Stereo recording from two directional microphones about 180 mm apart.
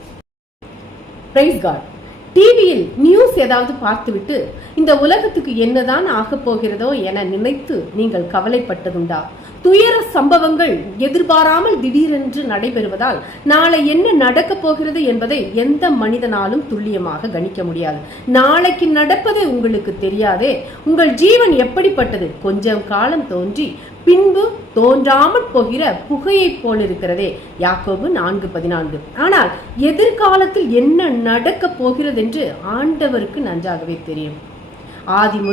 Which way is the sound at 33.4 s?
15° left (ahead or behind).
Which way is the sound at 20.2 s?
15° left (ahead or behind).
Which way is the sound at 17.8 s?
15° left (ahead or behind).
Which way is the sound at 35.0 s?
15° left (ahead or behind).